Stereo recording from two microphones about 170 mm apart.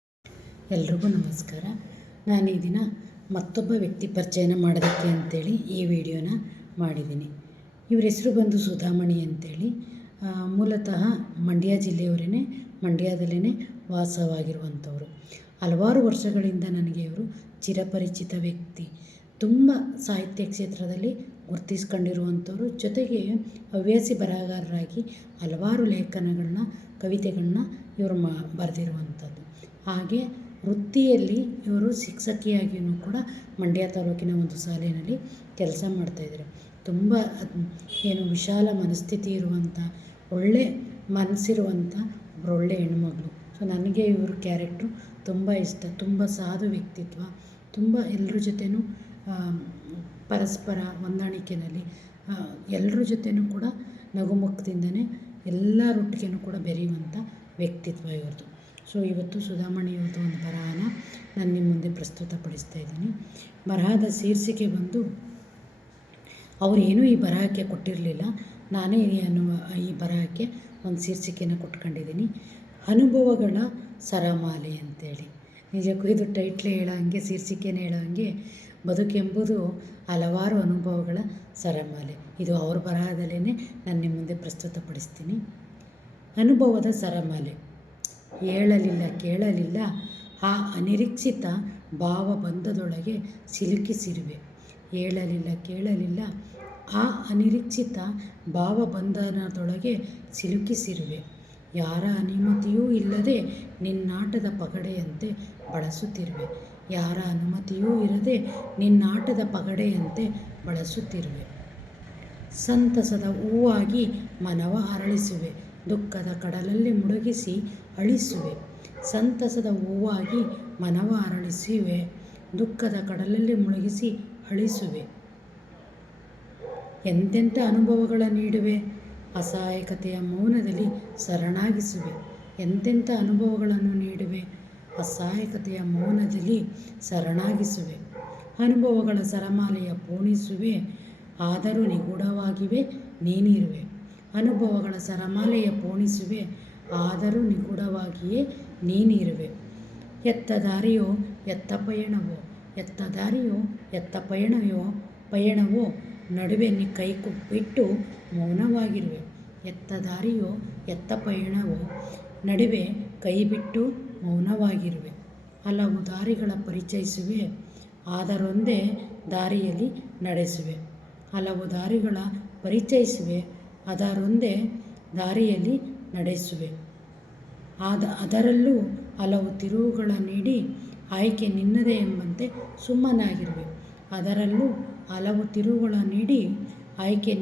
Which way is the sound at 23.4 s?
20° right (ahead or behind).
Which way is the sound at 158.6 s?
15° right (ahead or behind).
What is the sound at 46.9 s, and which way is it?
A woman's voice, 15° right (ahead or behind).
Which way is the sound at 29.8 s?
15° right (ahead or behind).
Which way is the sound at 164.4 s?
15° right (ahead or behind).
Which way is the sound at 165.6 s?
15° right (ahead or behind).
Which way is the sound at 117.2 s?
15° right (ahead or behind).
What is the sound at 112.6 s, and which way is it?
A woman's voice, 15° right (ahead or behind).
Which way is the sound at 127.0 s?
15° right (ahead or behind).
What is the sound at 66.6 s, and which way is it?
A woman's voice, 15° right (ahead or behind).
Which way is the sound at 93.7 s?
15° right (ahead or behind).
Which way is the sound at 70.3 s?
15° right (ahead or behind).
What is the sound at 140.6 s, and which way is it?
A man's voice, 15° right (ahead or behind).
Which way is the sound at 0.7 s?
20° right (ahead or behind).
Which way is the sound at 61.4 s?
15° right (ahead or behind).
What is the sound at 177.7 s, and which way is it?
A woman's voice, 10° right (ahead or behind).